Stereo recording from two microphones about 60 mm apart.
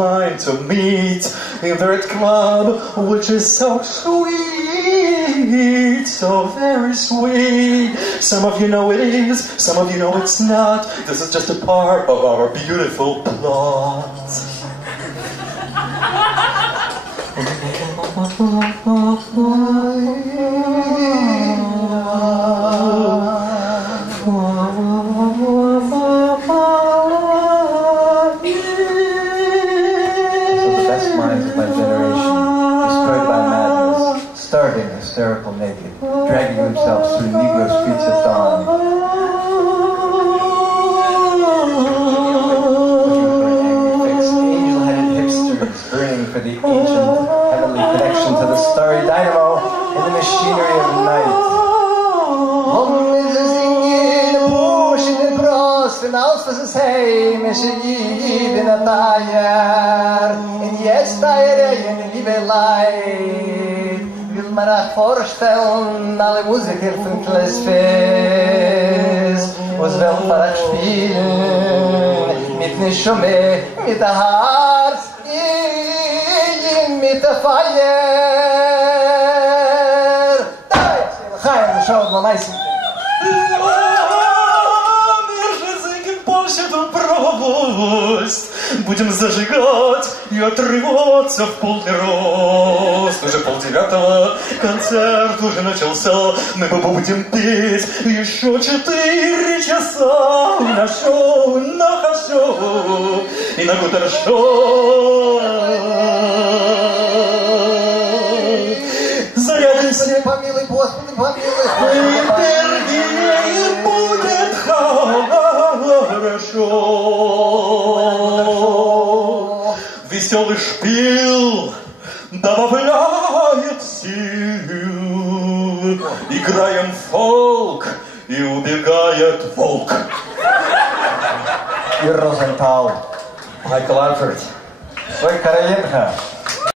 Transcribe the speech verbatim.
to meet in that club, which is so sweet, so very sweet. Some of you know it is, some of you know it's not. This is just a part of our beautiful plot. Hysterical naked, dragging himself through Negro streets at dawn. Angel-headed hipsters burning for the ancient heavenly connection to the starry dynamo in the machinery of night. Man hat vorstellen, alle Musiker von Klesfes, was wollen wir spielen, mit Nischume, mit der Harz, mit der Feier. Chaim, schaut mal meistens. Будем зажигать и отрываться в полный рост. Уже полдевятого, концерт уже начался. Мы будем петь еще четыре часа. На шоу, на хашоу и на гутер-шоу. Зарядимся, помилуй, Господи, помилуй. И будет хорошо. Веселый шпил добавляет сил. Играем фолк, и убегает волк. И Розентал. Майкл Альфред. Свой Короленко.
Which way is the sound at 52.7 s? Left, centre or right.
Right.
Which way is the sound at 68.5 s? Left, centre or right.
Right.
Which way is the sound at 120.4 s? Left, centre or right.
Right.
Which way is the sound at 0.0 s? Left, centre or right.
Right.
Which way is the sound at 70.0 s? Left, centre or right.
Right.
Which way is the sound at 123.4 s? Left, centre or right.
Right.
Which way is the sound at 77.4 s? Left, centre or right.
Right.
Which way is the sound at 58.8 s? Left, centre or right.
Right.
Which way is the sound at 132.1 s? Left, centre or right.
Right.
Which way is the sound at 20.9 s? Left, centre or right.
Right.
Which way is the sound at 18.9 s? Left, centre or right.
Right.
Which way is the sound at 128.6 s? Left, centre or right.
Right.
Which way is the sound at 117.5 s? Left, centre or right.
Right.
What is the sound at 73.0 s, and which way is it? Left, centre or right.
Opera, right.